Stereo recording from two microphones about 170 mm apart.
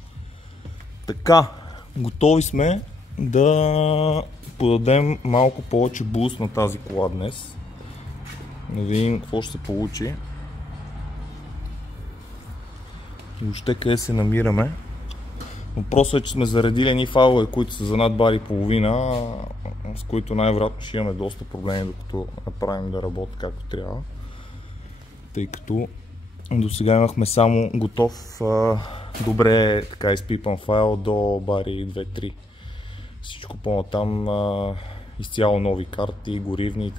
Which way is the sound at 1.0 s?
20° left (ahead or behind).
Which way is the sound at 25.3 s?
45° left (ahead or behind).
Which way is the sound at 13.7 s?
30° left (ahead or behind).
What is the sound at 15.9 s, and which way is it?
Speech, 35° left (ahead or behind).